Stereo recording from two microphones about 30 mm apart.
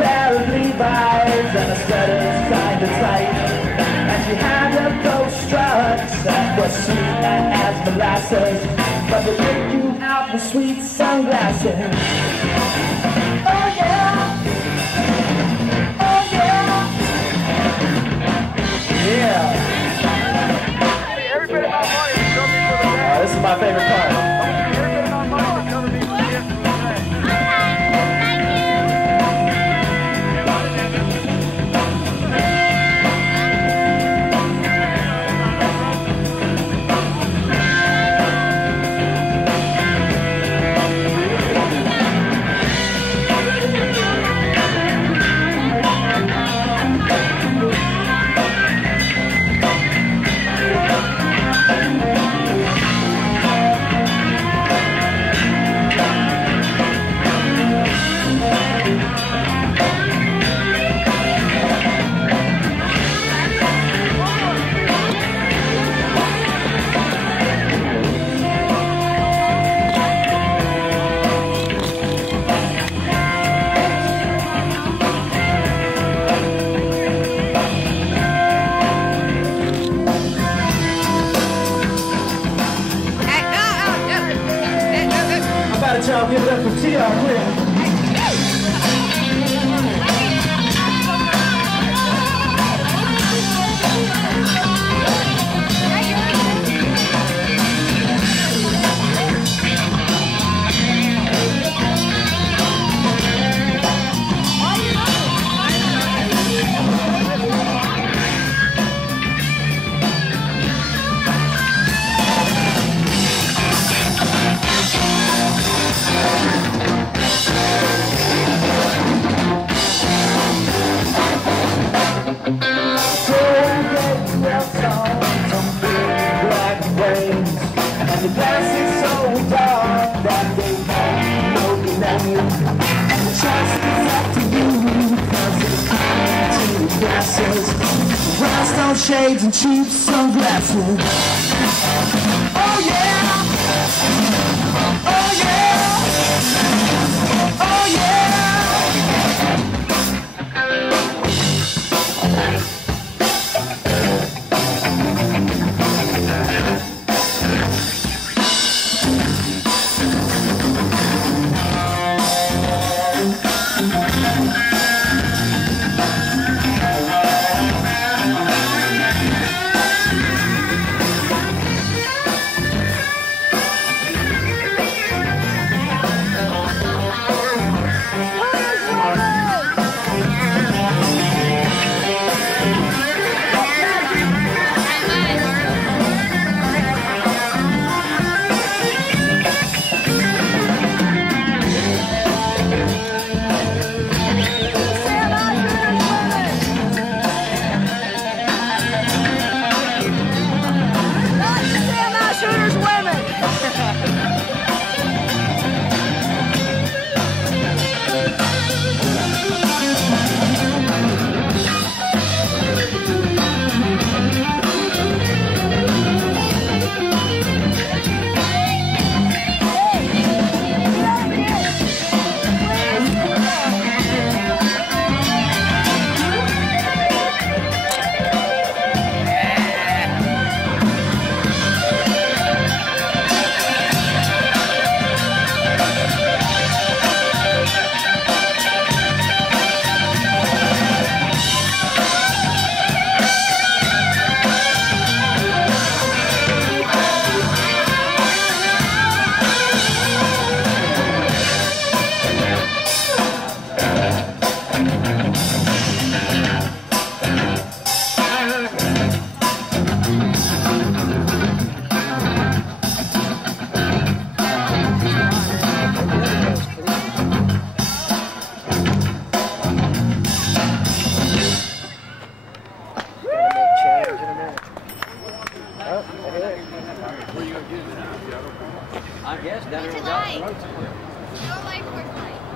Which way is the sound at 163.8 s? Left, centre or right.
Centre.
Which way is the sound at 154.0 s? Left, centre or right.
Centre.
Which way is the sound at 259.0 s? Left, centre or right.
Centre.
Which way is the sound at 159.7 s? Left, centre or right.
Left.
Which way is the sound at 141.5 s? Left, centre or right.
Right.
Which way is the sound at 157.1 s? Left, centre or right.
Left.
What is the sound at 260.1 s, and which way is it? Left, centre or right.
Music, right.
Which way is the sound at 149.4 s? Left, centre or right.
Right.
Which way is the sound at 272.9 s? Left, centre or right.
Right.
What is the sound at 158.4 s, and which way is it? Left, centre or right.
Drum kit, centre.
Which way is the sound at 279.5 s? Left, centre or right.
Centre.